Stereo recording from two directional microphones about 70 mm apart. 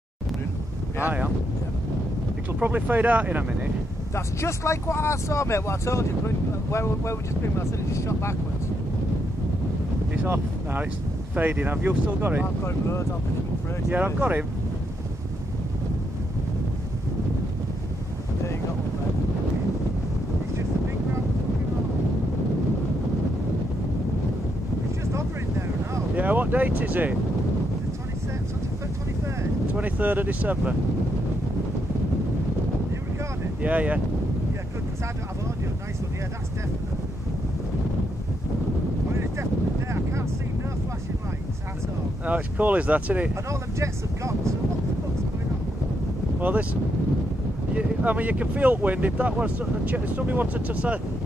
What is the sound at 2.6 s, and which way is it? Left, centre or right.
Speech, right.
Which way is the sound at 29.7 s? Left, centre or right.
Right.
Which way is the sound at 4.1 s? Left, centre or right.
Left.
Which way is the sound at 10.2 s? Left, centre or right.
Right.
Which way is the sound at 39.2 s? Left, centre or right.
Right.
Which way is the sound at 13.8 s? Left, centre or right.
Right.